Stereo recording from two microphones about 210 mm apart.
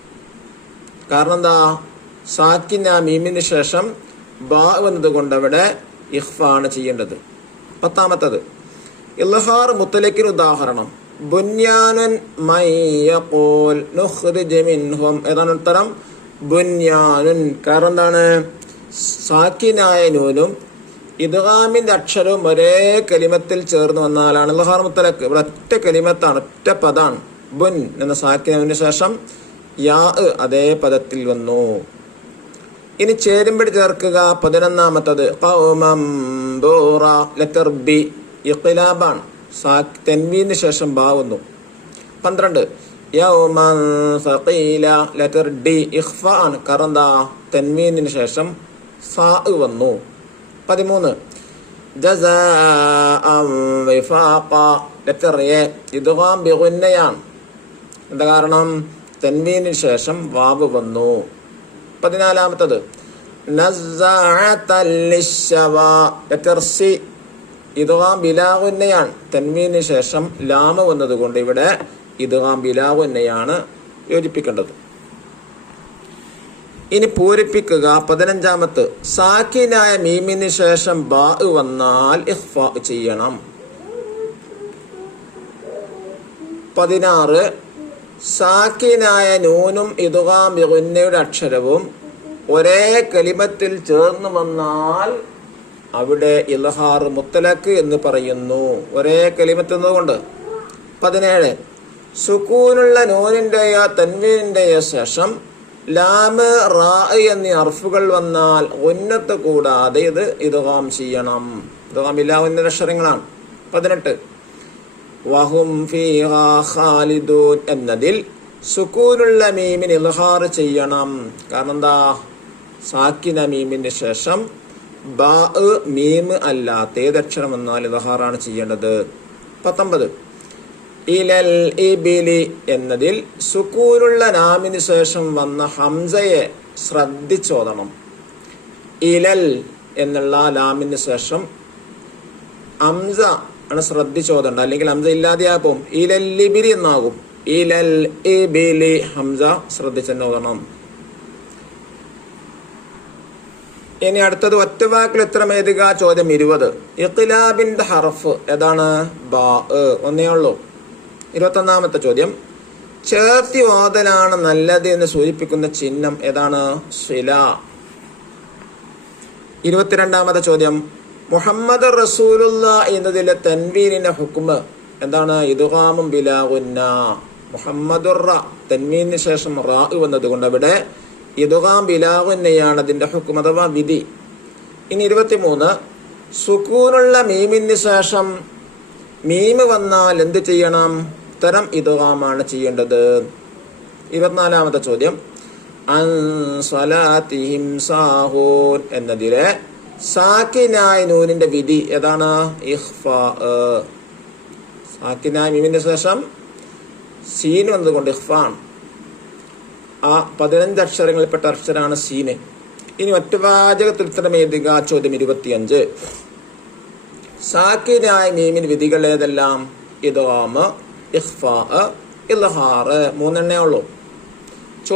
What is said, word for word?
കാരണം എന്താ, സാക്കിന മീമിന് ശേഷം ബാ വന്നത് കൊണ്ട് അവിടെ ഇഖ്ഫ ആണ് ചെയ്യേണ്ടത്. പത്താമത്തത് ഇൽഹാർ മുത്തലക്കിന് ഉദാഹരണം ബുന്യാനുൻ മയ്യഖൂൽ നുഖ്രിജ് മിൻഹും. ഏതാണ് ഉത്തരം? ബുന്യാനുൻ. കാരണം എന്താണ്, സാക്കിനായ നൂനും ഇദ്ഗാമിന്റെ അക്ഷരവും ഒരേ കലിമത്തിൽ ചേർന്ന് വന്നാലാണ് ഇൽഹാർ മുത്തലക്ക്. ഇവിടെ ഒറ്റ കലിമത്താണ്, ഒറ്റ പദാണ്. ബുൻ എന്ന സാക്കിനവിന് ശേഷം യാ അതേ പദത്തിൽ വന്നു. ഇനി ചേരുമ്പടി ചേർക്കുക. പതിനൊന്നാമത്തത് ഖൗമം ബൂറ. ലെറ്റർ ബി ഇഖ്ലാബാണ്, തെൻവീന് ശേഷം ബാ വന്നു. പന്ത്രണ്ട് യൗമൻ സഖീല. ലെറ്റർ ഡി ഇഖ്ഫ ആണ്, കാരണം എന്താ, തെൻവീനിന് ശേഷം സാ വന്നു. പതിമൂന്ന് ജസാഅൻ വിഫാഖ. ലെറ്റർ എ ഇദ്ഗാം ബിഗുന്നയാണ്, എന്താ കാരണം, തെൻവീനിന് ശേഷം വാവ് വന്നു. പതിനാലാമത്തത് നസ്സഅതൻ ലിശ്ശവാ. ലെറ്റർ സി ഇദ്ഗാം ബിലാഗുന്നയാണ്, തെൻവീനിന് ശേഷം ലാമ വന്നത് കൊണ്ട് ഇവിടെ ഇദ്ഗാം ബിലാഗുന്നയാണ് യോജിപ്പിക്കേണ്ടത്. ഇനി പൂരിപ്പിക്കുക. പതിനഞ്ചാമത്ത് സാക്കിനായ മീമിന് ശേഷം ബാ വന്നാൽ ഇഖ്ഫാ ചെയ്യണം. പതിനാറ് സാക്കിനായ നൂനും ഇദ്ഗാം ബിഗുന്നയുടെ അക്ഷരവും ഒരേ കലിമത്തിൽ ചേർന്ന് വന്നാൽ അവിടെ ഇൽഹാർ മുത്തലക്ക് എന്ന് പറയുന്നു, ഒരേ കലിമത്ത് എന്നതുകൊണ്ട്. പതിനേഴ് സുക്കൂനുള്ള നൂനിന്റെയോ തൻവീനിന്റെയോ ശേഷം ലാമ് റാ എന്നീ അർഫുകൾ വന്നാൽ ഉന്നത്ത് കൂടാതെ ഇത് ഇദ്ഗാം ചെയ്യണം. ഇദ്ഗാം ഇല്ലാ ഉന്ന അക്ഷരങ്ങളാണ്. പതിനെട്ട് വഹും ഫീഹാ ഖാലിദൂൻ എന്നതിൽ സുക്കൂനുള്ള മീമിന് ഇൽഹാർ ചെയ്യണം. കാരണം എന്താ, സാക്കിന മീമിന് ശേഷം ബാ മീം അല്ലാത്ത ഏതക്ഷരം വന്നാൽ ഇൽഹാറാണ് ചെയ്യേണ്ടത്. പത്തൊമ്പത് ഇലൽ ഇബിലി എന്നതിൽ സുക്കൂനുള്ള നാമിന് ശേഷം വന്ന ഹംസയെ ശ്രദ്ധിച്ചോദണം. ഇലൽ എന്നുള്ള ലാമിന് ശേഷം ഹംസ ആണ് ശ്രദ്ധിച്ചോദണ്ട, അല്ലെങ്കിൽ ഹംസ ഇല്ലാതെയാകും. ഇലൽ ഇബിലി എന്നാകും. ഇലൽ ഇബിലി ഹംസ ശ്രദ്ധിച്ചോദണം. ഇനി അടുത്തത് ഒറ്റവാക്കിൽ എത്ര മേതുക ചോദ്യം ഇരുപത്. ഇഖ്ലാബിന്റെ ഹർഫ് ഏതാണ്? ബാ. ഒന്നേ ഉള്ളൂ. ഇരുപത്തൊന്നാമത്തെ ചോദ്യം ചേർത്തി ഓതലാണ് നല്ലത് എന്ന് സൂചിപ്പിക്കുന്ന ചിഹ്നം ഏതാണ്? സില. ഇരുപത്തിരണ്ടാമത്തെ ചോദ്യം മുഹമ്മദ് റസൂലുള്ളാഹി എന്നതിലെ തൻവീനിന്റെ ഹുക്മ് എന്താണ്? ഇദ്ഗാമും ബിലാ ഗുന്ന. മുഹമ്മദുർ റ തൻവീനിന് ശേഷം റാ വന്നത് കൊണ്ട് അവിടെ ഇദ്ഗാം ബിലാ ഗുന്നയാണ് അതിന്റെ ഹുക്മ് അഥവാ വിധി. ഇനി ഇരുപത്തിമൂന്ന് സുക്കൂനുള്ള മീമിന് ശേഷം മീമ് വന്നാൽ എന്ത് ചെയ്യണം? ഉത്തരം ഇദ്ഗാമാണ് ചെയ്യേണ്ടത്. ഇരുപത്തിനാലാമത്തെ ചോദ്യം അൻ സ്വലാത്തിഹിം സാഹൂൻ എന്നതിലെ സാക്കിനായ നൂനിന്റെ വിധി ഏതാണ്? ഇഖ്ഫാ. സാക്കിനായ മീമിന് ശേഷം സീൻ വന്നതുകൊണ്ട് ഇഖ്ഫാൻ. ആ പതിനഞ്ച് അക്ഷരങ്ങളിൽപ്പെട്ട അക്ഷരമാണ് സീന്. ഇനി ഒറ്റവാചകത്തിൽ ഉത്തരം എഴുതുക ചോദ്യം ഇരുപത്തിയഞ്ച്. സാക്കിനായ മീമിൻ വിധികൾ ഏതെല്ലാം? ഇദ്ഗാം, ഇഖ്ഫാ, ഇൽഹാർ. മൂന്നെണ്ണേ ഉള്ളൂ.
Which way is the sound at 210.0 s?
45° right (ahead or behind).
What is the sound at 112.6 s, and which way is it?
Speech, 50° right (ahead or behind).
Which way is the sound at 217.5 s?
55° right (ahead or behind).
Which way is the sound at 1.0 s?
50° right (ahead or behind).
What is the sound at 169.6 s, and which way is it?
A man's voice, 55° right (ahead or behind).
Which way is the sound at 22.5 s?
45° right (ahead or behind).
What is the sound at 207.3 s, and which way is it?
Speech, 50° right (ahead or behind).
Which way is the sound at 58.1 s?
50° right (ahead or behind).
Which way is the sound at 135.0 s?
50° right (ahead or behind).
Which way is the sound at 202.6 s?
50° right (ahead or behind).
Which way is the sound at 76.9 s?
60° right (ahead or behind).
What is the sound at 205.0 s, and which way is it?
Speech, 50° right (ahead or behind).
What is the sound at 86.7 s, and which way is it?
Speech, 50° right (ahead or behind).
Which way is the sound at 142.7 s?
50° right (ahead or behind).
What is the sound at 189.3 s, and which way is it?
Mantra, 50° right (ahead or behind).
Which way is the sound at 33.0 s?
50° right (ahead or behind).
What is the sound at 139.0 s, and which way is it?
A man's voice, 50° right (ahead or behind).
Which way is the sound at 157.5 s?
55° right (ahead or behind).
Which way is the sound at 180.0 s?
50° right (ahead or behind).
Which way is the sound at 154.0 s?
45° right (ahead or behind).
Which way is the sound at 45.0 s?
50° right (ahead or behind).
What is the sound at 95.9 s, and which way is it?
Speech, 50° right (ahead or behind).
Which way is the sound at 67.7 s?
55° right (ahead or behind).